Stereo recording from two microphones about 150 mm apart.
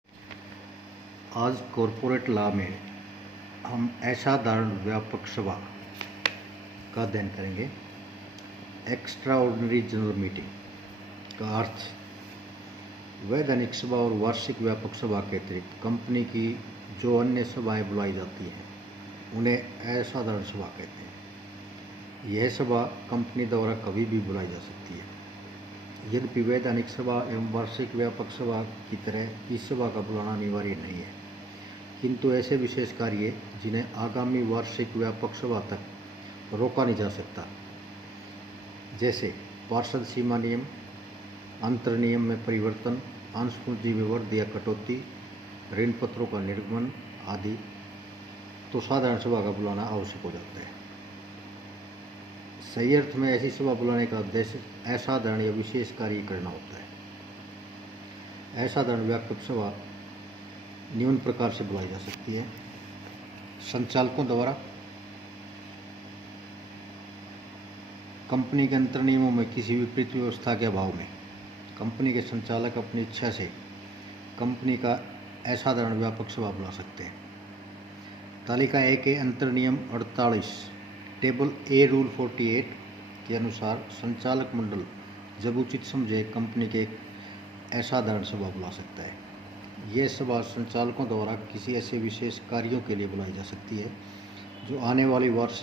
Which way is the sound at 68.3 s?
30° right (ahead or behind).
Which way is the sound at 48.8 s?
30° right (ahead or behind).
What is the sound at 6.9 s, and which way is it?
A man's voice, 25° right (ahead or behind).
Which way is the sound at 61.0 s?
30° right (ahead or behind).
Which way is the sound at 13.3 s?
30° right (ahead or behind).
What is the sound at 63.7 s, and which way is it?
Speech, 30° right (ahead or behind).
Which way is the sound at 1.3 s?
20° right (ahead or behind).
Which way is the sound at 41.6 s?
25° right (ahead or behind).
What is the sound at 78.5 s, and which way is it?
Speech, 30° right (ahead or behind).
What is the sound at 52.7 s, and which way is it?
Speech, 30° right (ahead or behind).